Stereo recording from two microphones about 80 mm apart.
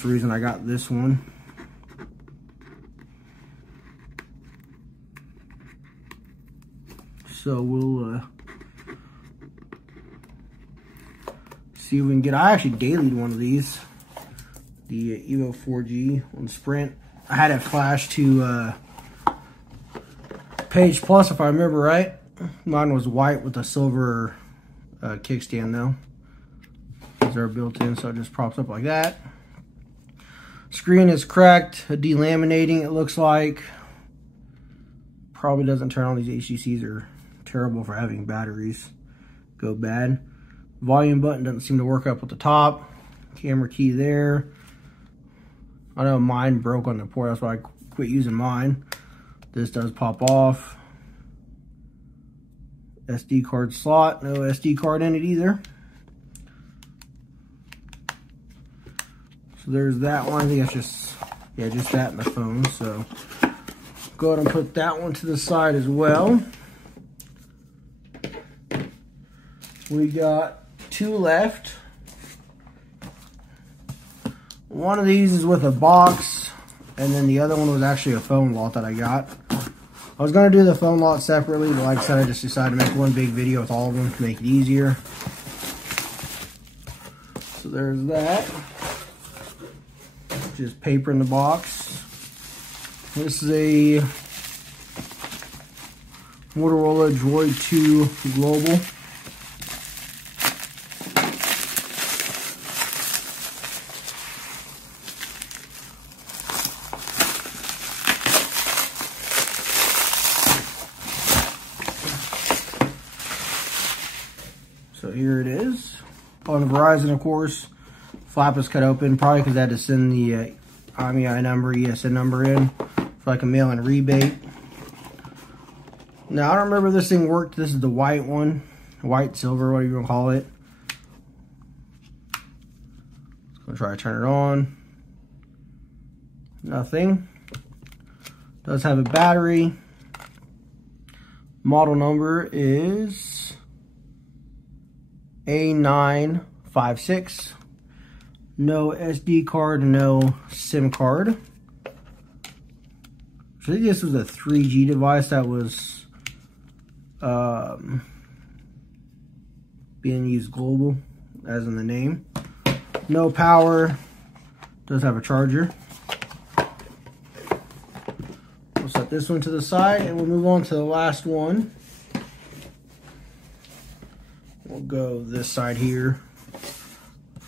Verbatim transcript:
the reason I got this one. So we'll uh, see if we can get. I actually dailied one of these, the Evo four G on Sprint. I had it flash to uh, Page Plus, if I remember right. Mine was white with a silver uh, kickstand though. These are built in, so it just props up like that. Screen is cracked, delaminating it looks like. Probably doesn't turn on. These H T Cs are terrible for having batteries go bad. Volume button doesn't seem to work up at the top. Camera key there. I know mine broke on the port, that's why I quit using mine. This does pop off. S D card slot, no S D card in it either. So there's that one. I think that's just, yeah, just that in the phone. So go ahead and put that one to the side as well. We got two left. One of these is with a box, and then the other one was actually a phone lot that I got. I was going to do the phone lot separately, but like I said, I just decided to make one big video with all of them to make it easier. So there's that. Just paper in the box. This is a Motorola Droid two Global. So here it is. On Verizon, of course, flap is cut open, probably because I had to send the uh, I M E I number, E S N number in for like a mail-in rebate. Now, I don't remember if this thing worked. This is the white one. White, silver, whatever you want to call it. Just going to try to turn it on. Nothing. Does have a battery. Model number is A nine five six. No S D card, no SIM card. I think this was a three G device that was um, being used global, as in the name. No power. Does have a charger. We'll set this one to the side and we'll move on to the last one. We'll go this side here.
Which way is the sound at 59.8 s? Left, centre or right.
Right.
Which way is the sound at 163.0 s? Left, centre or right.
Centre.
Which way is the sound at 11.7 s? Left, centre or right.
Right.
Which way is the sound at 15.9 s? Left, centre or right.
Left.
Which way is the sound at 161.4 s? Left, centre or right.
Centre.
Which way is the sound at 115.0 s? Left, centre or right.
Centre.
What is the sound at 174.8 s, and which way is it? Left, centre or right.
Speech, right.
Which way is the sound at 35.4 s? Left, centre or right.
Centre.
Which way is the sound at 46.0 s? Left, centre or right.
Centre.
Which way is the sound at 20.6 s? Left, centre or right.
Right.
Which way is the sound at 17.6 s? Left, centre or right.
Centre.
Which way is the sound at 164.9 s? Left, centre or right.
Right.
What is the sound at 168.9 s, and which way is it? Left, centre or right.
Speech, left.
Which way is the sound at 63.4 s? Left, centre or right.
Left.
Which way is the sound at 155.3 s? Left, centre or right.
Right.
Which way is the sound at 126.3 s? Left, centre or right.
Centre.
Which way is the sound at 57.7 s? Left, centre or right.
Centre.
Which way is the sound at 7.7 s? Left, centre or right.
Centre.